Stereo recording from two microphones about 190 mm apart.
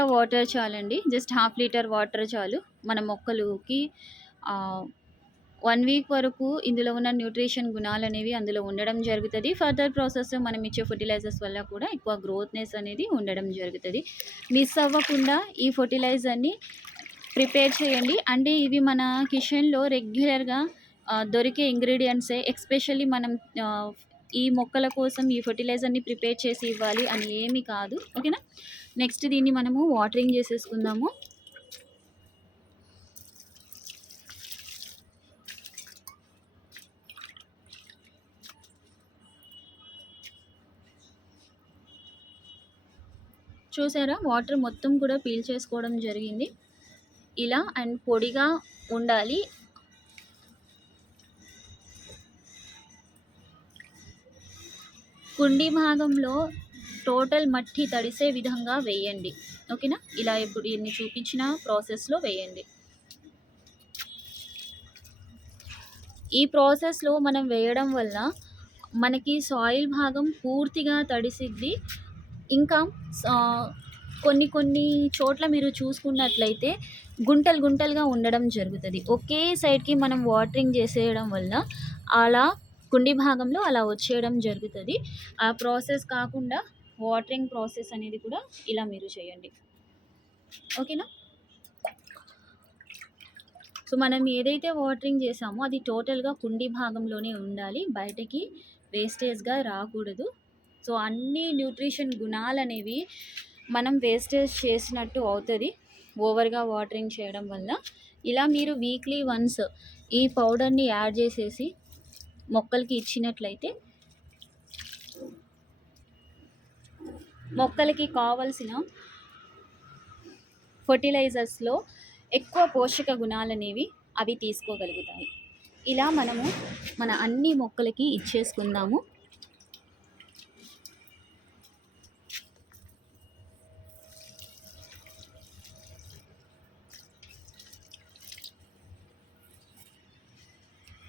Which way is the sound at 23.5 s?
5° left (ahead or behind).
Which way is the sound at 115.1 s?
5° left (ahead or behind).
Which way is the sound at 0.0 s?
10° left (ahead or behind).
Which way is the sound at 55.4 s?
5° right (ahead or behind).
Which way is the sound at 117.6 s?
10° right (ahead or behind).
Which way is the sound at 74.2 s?
15° right (ahead or behind).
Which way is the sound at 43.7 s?
Centre (ahead or behind).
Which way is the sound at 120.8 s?
10° right (ahead or behind).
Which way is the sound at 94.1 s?
10° right (ahead or behind).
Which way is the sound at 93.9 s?
30° right (ahead or behind).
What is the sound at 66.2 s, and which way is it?
A woman's voice, 5° right (ahead or behind).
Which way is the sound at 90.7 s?
5° right (ahead or behind).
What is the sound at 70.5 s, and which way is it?
A woman's voice, 5° right (ahead or behind).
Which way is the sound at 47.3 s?
5° right (ahead or behind).